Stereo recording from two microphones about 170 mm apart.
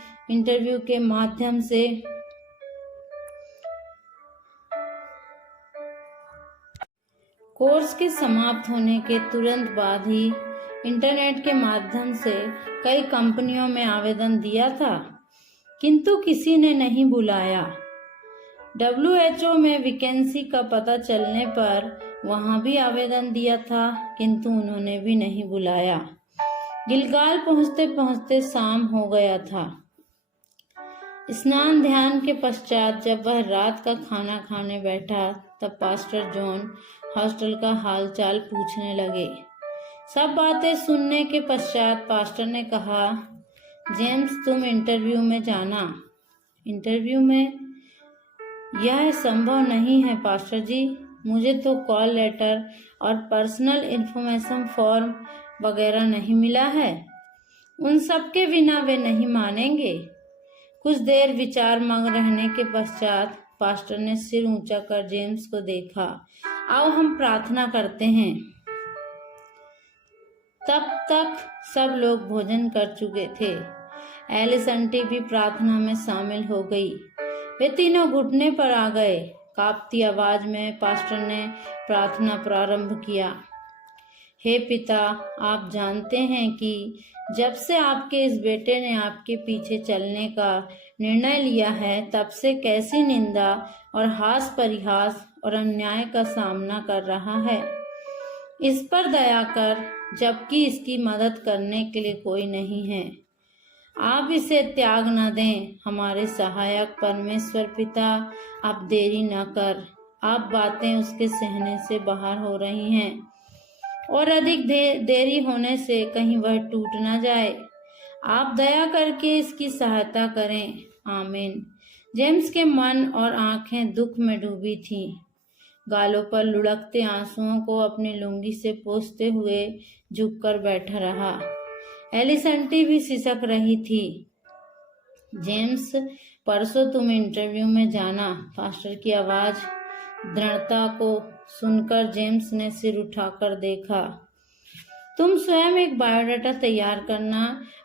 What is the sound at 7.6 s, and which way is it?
Speech, 50° right (ahead or behind).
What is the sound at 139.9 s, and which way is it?
Music, 45° right (ahead or behind).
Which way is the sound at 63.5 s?
50° right (ahead or behind).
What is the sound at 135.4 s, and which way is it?
Speech, 50° right (ahead or behind).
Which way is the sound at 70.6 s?
50° right (ahead or behind).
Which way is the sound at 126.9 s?
50° right (ahead or behind).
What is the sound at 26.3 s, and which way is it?
Music, 20° right (ahead or behind).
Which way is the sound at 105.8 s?
45° right (ahead or behind).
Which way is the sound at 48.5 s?
30° right (ahead or behind).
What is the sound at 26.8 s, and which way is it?
Music, 50° right (ahead or behind).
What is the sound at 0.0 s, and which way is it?
Speech, 50° right (ahead or behind).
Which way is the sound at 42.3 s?
45° right (ahead or behind).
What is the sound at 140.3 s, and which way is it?
Speech, 50° right (ahead or behind).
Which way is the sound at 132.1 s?
50° right (ahead or behind).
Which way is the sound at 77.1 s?
25° right (ahead or behind).